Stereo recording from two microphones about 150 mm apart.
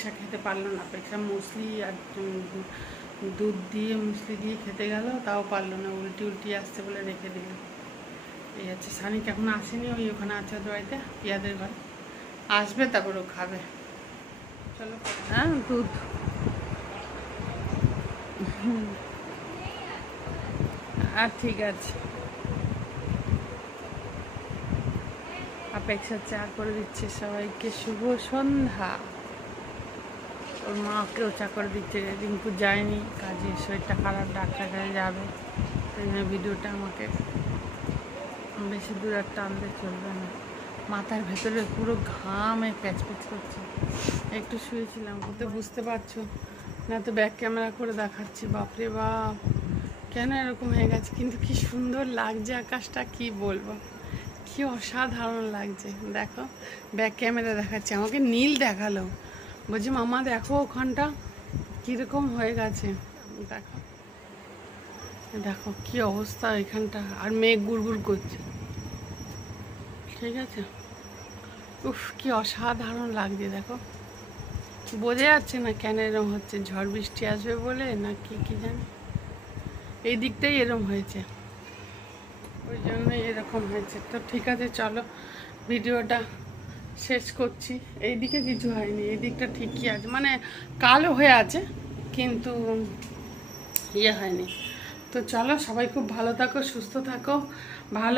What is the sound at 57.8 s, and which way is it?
Speech, 20° left (ahead or behind).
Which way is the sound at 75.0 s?
Centre (ahead or behind).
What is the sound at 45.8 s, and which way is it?
Speech, 5° left (ahead or behind).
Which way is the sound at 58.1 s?
35° left (ahead or behind).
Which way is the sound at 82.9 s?
15° left (ahead or behind).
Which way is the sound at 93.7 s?
5° left (ahead or behind).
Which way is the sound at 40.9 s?
Centre (ahead or behind).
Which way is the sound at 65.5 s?
Centre (ahead or behind).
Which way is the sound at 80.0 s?
5° left (ahead or behind).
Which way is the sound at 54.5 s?
Centre (ahead or behind).